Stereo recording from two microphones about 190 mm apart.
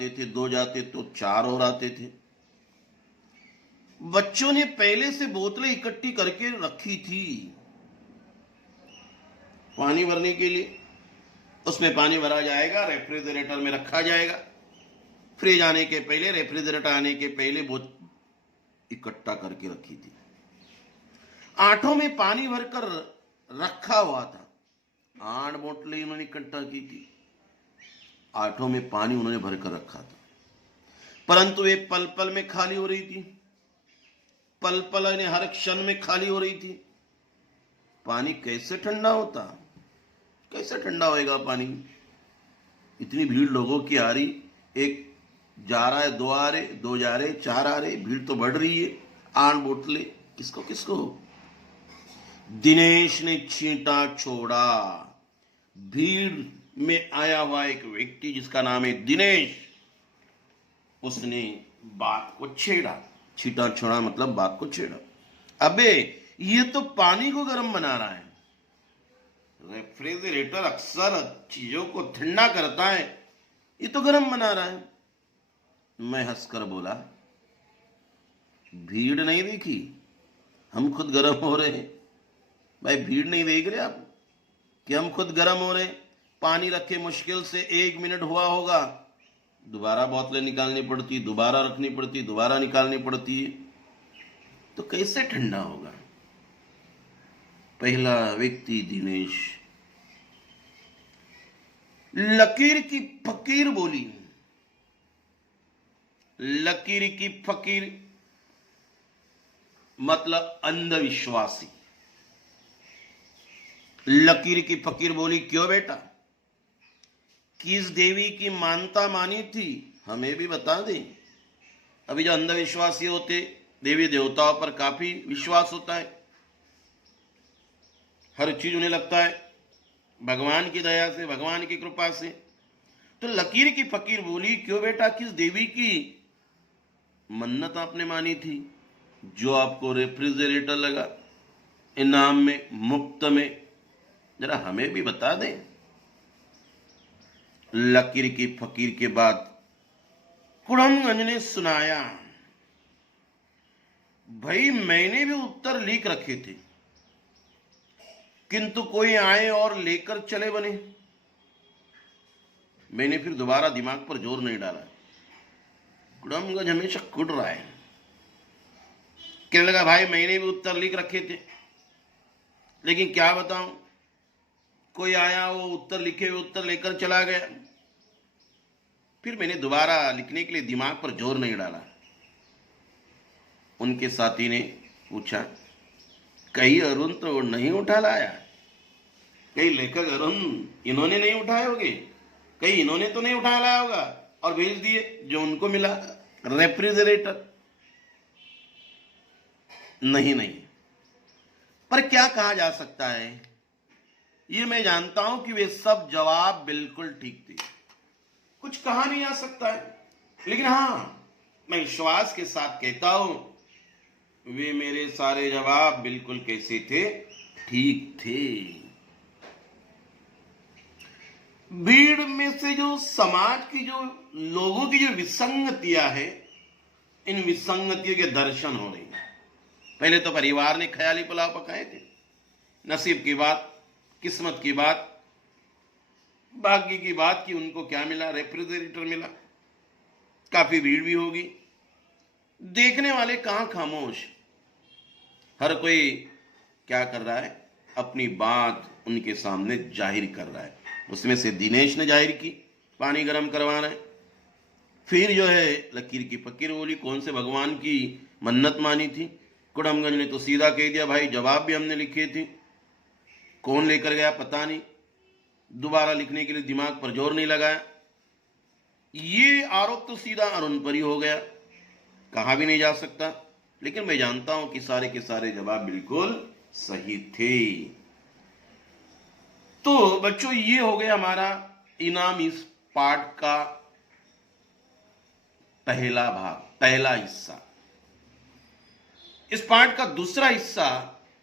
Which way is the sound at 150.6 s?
10° left (ahead or behind).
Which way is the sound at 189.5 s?
15° left (ahead or behind).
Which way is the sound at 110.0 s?
10° left (ahead or behind).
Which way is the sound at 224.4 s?
10° left (ahead or behind).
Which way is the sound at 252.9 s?
5° left (ahead or behind).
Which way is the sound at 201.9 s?
15° left (ahead or behind).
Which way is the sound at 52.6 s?
20° left (ahead or behind).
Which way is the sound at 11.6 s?
25° left (ahead or behind).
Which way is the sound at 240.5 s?
Centre (ahead or behind).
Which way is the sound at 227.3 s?
15° left (ahead or behind).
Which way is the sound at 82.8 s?
15° left (ahead or behind).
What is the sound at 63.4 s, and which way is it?
Speech, 20° left (ahead or behind).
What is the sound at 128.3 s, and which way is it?
Speech, 5° left (ahead or behind).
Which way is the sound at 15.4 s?
15° left (ahead or behind).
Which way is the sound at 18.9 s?
20° left (ahead or behind).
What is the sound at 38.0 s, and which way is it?
A man's voice, 15° left (ahead or behind).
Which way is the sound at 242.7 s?
5° left (ahead or behind).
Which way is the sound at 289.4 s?
Centre (ahead or behind).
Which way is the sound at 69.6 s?
10° left (ahead or behind).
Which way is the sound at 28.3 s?
15° left (ahead or behind).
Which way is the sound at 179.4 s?
5° left (ahead or behind).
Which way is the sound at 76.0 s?
15° left (ahead or behind).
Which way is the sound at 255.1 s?
15° left (ahead or behind).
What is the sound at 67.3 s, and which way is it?
A man's voice, 15° left (ahead or behind).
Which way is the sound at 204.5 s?
10° left (ahead or behind).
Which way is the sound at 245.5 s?
Centre (ahead or behind).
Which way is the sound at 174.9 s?
10° left (ahead or behind).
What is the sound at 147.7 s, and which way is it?
Speech, 10° left (ahead or behind).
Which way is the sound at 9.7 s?
30° left (ahead or behind).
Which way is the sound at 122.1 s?
10° left (ahead or behind).